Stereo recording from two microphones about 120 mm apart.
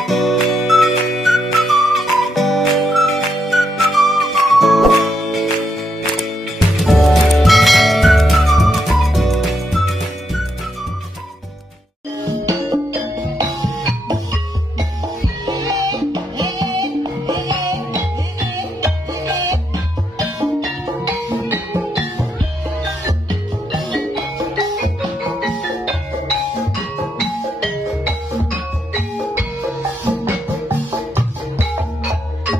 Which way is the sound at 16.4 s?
35° right (ahead or behind).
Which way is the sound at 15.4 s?
35° right (ahead or behind).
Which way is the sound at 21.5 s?
25° right (ahead or behind).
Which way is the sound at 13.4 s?
35° right (ahead or behind).